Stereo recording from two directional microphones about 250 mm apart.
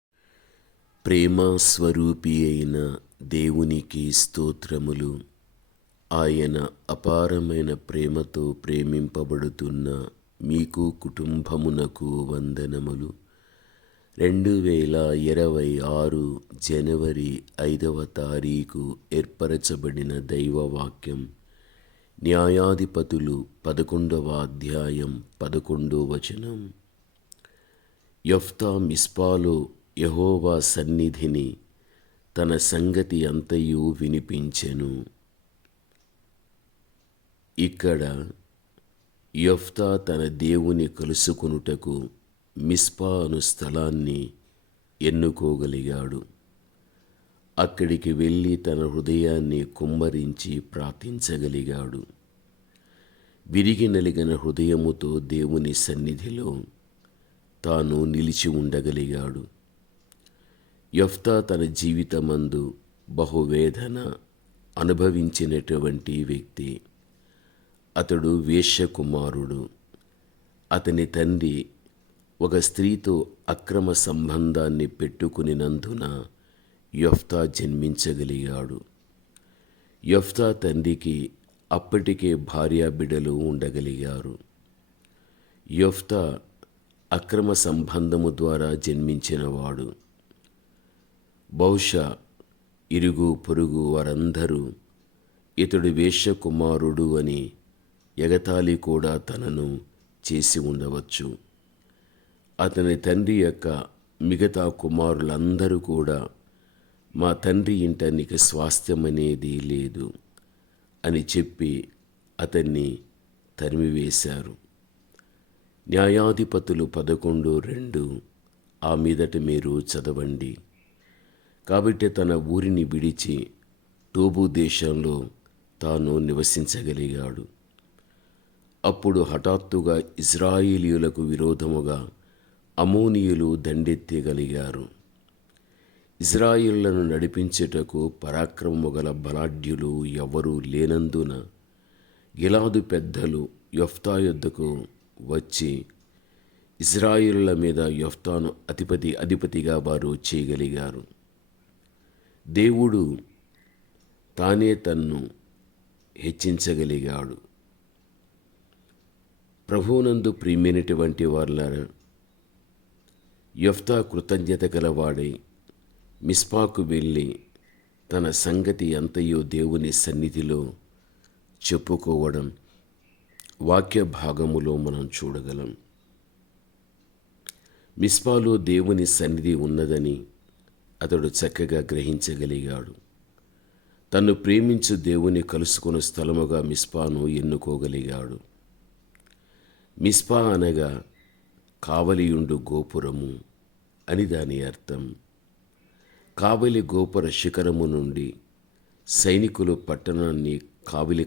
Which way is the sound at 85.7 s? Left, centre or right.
Left.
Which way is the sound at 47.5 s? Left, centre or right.
Left.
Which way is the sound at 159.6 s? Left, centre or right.
Left.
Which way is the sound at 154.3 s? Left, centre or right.
Left.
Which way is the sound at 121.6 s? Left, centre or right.
Left.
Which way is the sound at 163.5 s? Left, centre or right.
Left.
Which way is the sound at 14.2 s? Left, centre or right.
Left.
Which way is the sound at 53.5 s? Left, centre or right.
Left.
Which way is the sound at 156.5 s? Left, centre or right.
Left.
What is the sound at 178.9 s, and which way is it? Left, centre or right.
Speech, left.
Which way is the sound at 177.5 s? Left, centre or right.
Left.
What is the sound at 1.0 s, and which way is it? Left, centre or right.
Speech, left.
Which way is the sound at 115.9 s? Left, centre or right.
Left.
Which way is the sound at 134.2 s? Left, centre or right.
Left.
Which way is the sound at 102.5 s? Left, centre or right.
Left.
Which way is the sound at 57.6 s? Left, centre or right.
Left.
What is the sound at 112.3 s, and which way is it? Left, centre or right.
Speech, left.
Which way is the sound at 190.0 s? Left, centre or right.
Left.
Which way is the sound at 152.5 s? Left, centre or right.
Left.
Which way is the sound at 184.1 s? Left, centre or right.
Left.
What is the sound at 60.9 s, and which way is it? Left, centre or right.
Speech, left.